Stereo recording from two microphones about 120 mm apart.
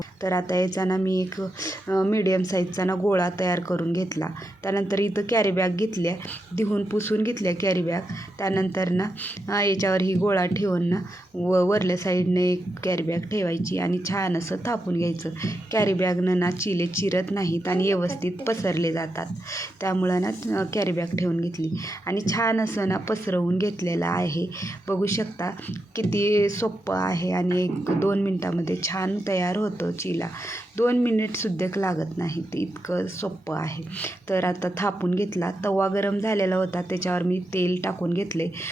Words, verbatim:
तर आता याचा ना मी एक मीडियम साईजचा ना गोळा तयार करून घेतला. त्यानंतर इथं कॅरी बॅग घेतल्या, धुवून पुसून घेतल्या कॅरी बॅग. त्यानंतर ना याच्यावर ही गोळा ठेवून ना व वरल्या साईडने एक कॅरी बॅग ठेवायची आणि छान असं थापून घ्यायचं. कॅरी बॅगनं ना चिले चिरत नाहीत आणि व्यवस्थित पसरले जातात. त्यामुळं ना कॅरी बॅग ठेवून घेतली आणि छान असं ना पसरवून घेतलेलं आहे. बघू शकता किती सोपं आहे आणि एक दोन मिनटामध्ये छान तयार होतो चिला. दोन मिनिटसुद्धा लागत नाही, ते इतकं सोपं आहे. तर आता थापून घेतला. तवा गरम झालेला होता, त्याच्यावर मी तेल टाकून घेतले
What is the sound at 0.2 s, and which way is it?
Speech, 30° left (ahead or behind).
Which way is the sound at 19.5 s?
25° left (ahead or behind).